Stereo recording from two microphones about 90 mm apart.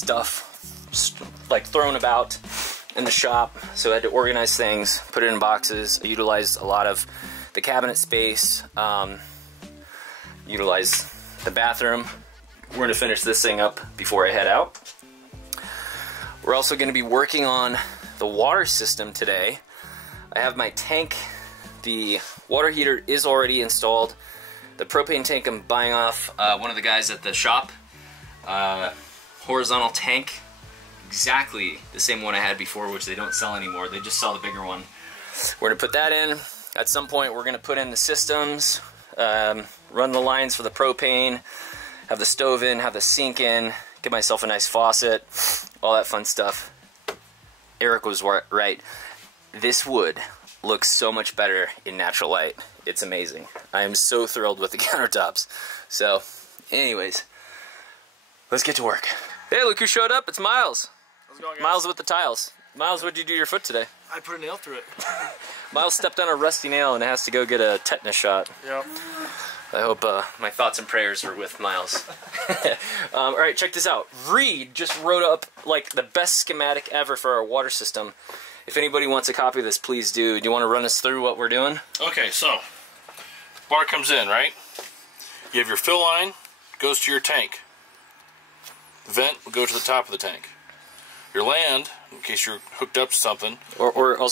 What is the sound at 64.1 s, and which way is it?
Speech, 5° right (ahead or behind).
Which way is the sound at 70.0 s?
30° right (ahead or behind).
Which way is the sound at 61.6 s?
30° right (ahead or behind).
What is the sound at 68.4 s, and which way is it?
Speech, 10° right (ahead or behind).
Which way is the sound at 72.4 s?
25° right (ahead or behind).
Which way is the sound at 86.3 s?
25° left (ahead or behind).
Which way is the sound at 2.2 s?
35° right (ahead or behind).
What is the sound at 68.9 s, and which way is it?
Speech, 30° right (ahead or behind).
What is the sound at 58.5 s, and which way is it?
Speech, 35° right (ahead or behind).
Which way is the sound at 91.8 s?
30° left (ahead or behind).